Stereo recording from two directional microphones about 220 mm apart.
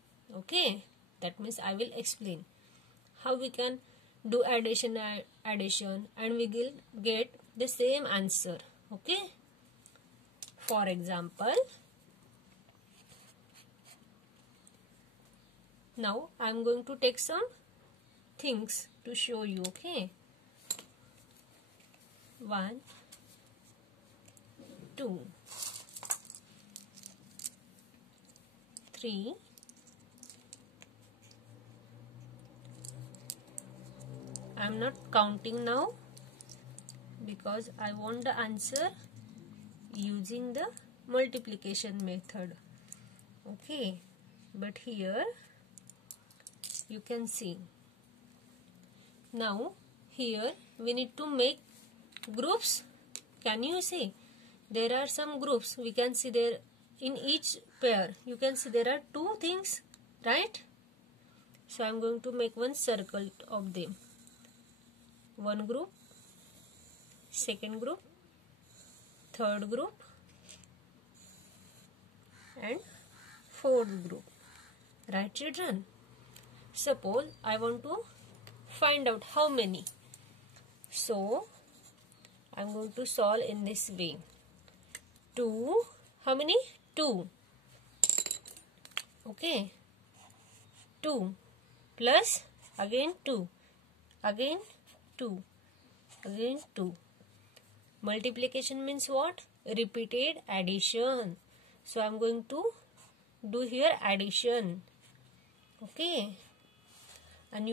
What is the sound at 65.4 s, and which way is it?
Speech, 30° right (ahead or behind).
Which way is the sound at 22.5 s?
30° right (ahead or behind).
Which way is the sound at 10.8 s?
30° right (ahead or behind).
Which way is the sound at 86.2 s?
30° right (ahead or behind).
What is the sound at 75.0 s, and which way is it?
Speech, 30° right (ahead or behind).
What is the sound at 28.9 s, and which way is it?
Speech, 30° right (ahead or behind).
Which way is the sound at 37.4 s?
30° right (ahead or behind).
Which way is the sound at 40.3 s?
35° right (ahead or behind).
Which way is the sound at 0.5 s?
30° right (ahead or behind).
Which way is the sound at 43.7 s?
35° right (ahead or behind).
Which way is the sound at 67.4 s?
30° right (ahead or behind).